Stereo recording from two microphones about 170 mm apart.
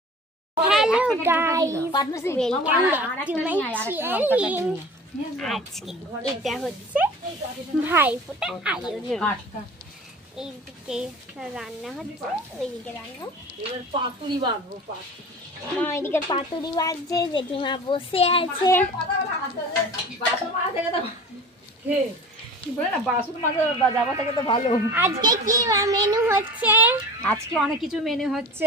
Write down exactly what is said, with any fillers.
Hello guys, welcome back to my channel. আজকে এটা হচ্ছে ভাইফোঁটা আয়োজন। এইদিকে রান্না হচ্ছে, ওইদিকে রান্না, এবার পাতুরি বাঁধবো। মা ওইদিকে পাতুরি বাঁধছে, জেঠিমা বসে আছে। আজকে কি মেনু হচ্ছে? আজকে অনেক কিছু মেনু হচ্ছে।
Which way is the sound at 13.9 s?
30° right (ahead or behind).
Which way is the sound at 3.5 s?
10° left (ahead or behind).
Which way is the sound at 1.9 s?
20° left (ahead or behind).